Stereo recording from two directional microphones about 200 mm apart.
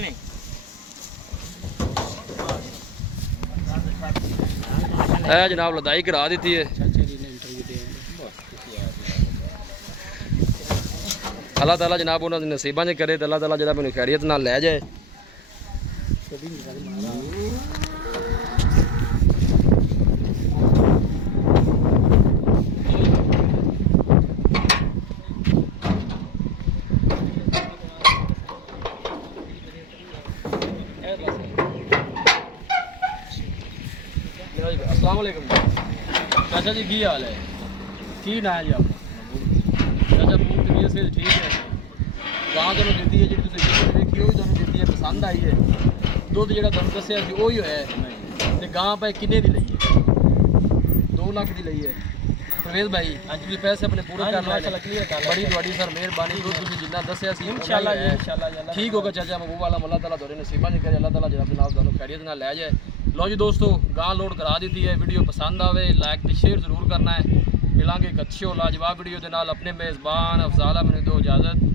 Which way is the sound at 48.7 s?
Centre (ahead or behind).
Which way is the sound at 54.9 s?
55° right (ahead or behind).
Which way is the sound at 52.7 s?
Centre (ahead or behind).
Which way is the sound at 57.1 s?
10° right (ahead or behind).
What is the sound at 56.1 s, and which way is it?
Speech, 30° right (ahead or behind).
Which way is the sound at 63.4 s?
Centre (ahead or behind).